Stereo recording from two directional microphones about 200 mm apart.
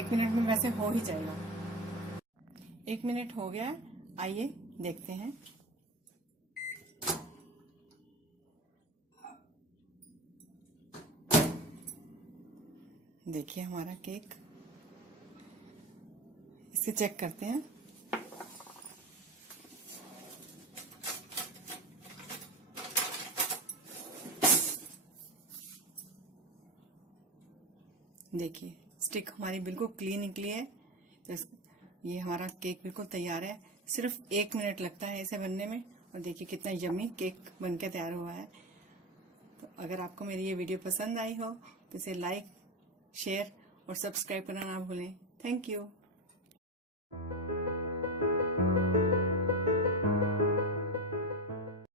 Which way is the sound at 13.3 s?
40° right (ahead or behind).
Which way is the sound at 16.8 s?
40° right (ahead or behind).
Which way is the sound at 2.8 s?
30° right (ahead or behind).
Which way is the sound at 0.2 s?
25° right (ahead or behind).